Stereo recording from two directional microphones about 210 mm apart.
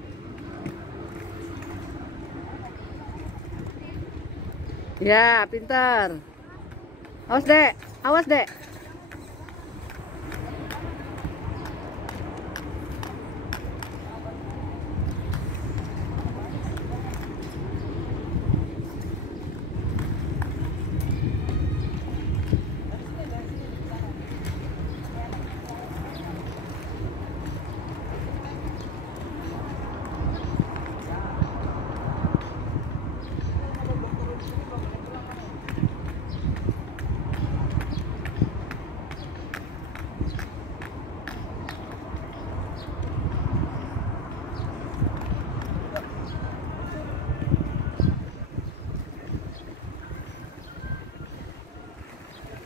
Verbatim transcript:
Ya, pintar. Awas, Dek. Awas, Dek.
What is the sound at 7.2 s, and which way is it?
Speech, 15° left (ahead or behind).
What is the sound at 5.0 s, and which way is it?
Speech, 15° left (ahead or behind).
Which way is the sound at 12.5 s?
20° left (ahead or behind).